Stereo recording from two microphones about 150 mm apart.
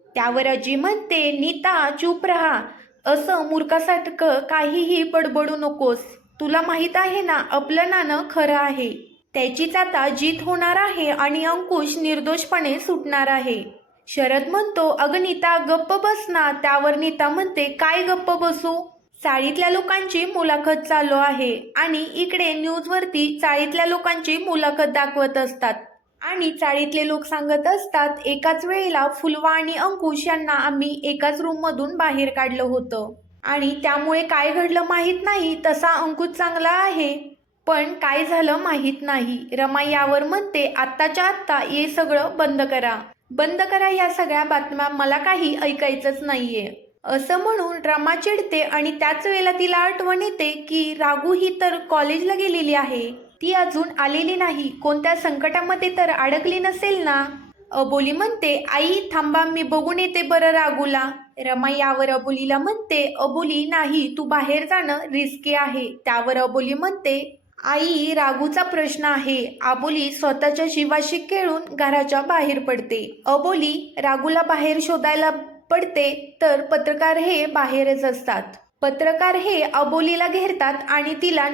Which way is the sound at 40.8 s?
15° right (ahead or behind).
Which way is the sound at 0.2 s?
20° right (ahead or behind).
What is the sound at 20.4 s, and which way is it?
A woman's voice, 15° right (ahead or behind).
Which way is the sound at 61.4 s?
20° right (ahead or behind).